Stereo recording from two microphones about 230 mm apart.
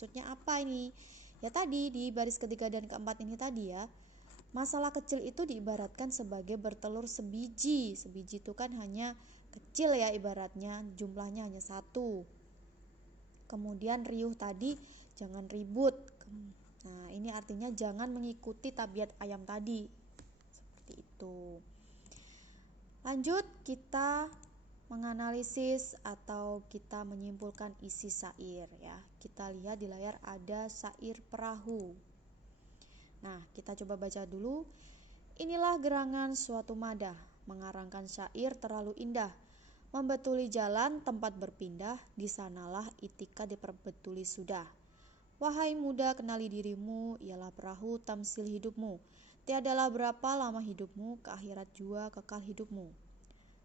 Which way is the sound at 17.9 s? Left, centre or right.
Right.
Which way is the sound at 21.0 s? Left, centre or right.
Right.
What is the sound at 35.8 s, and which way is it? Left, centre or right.
A woman's voice, right.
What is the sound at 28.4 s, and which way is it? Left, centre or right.
A woman's voice, right.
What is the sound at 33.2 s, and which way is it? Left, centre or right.
A woman's voice, right.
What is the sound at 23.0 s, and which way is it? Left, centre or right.
A woman's voice, right.